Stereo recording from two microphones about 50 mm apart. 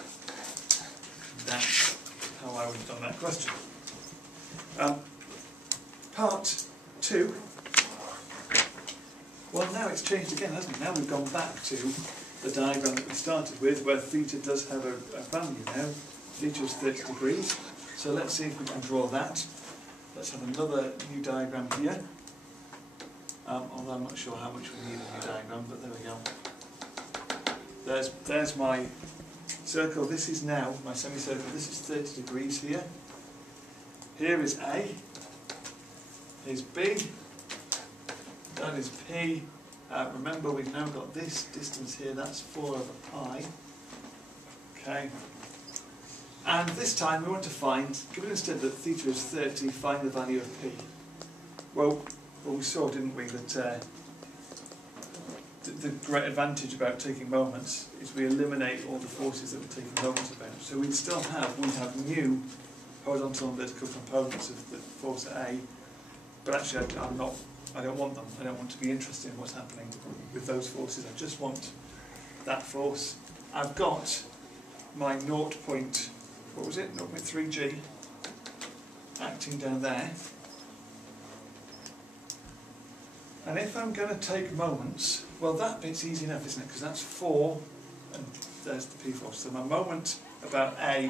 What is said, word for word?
That's how I would have done that question. Um, part two. Well, now it's changed again, hasn't it? Now we've gone back to the diagram that we started with, where theta does have a, a value now. Theta is thirty degrees. So let's see if we can draw that. Let's have another new diagram here. Um, although I'm not sure how much we need a new diagram, but there we go. There's, there's my circle. This is now my semicircle. This is thirty degrees here. Here is A. Here's B. That is P. Uh, remember, we've now got this distance here. That's four over pi. Okay. And this time we want to find, given instead that theta is thirty, find the value of P. Well, well we saw, didn't we, that uh, the, the great advantage about taking moments is we eliminate all the forces that we're taking moments about. So we'd still have, we'd have new horizontal and vertical components of the force A, but actually I, I'm not, I don't want them. I don't want to be interested in what's happening with those forces. I just want that force. I've got my zero point, what was it, zero point three G acting down there. And if I'm going to take moments, well, that bit's easy enough, isn't it? Because that's four, and there's the P force. So my moment about A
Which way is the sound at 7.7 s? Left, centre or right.
Left.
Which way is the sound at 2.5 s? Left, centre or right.
Centre.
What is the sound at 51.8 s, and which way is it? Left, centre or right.
Speech, centre.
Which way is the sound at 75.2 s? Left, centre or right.
Centre.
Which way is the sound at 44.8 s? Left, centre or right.
Centre.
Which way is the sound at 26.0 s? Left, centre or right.
Centre.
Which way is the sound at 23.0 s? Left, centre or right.
Centre.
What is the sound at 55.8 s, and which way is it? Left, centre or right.
Speech, centre.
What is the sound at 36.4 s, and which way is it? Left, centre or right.
A man's voice, centre.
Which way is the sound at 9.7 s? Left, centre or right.
Centre.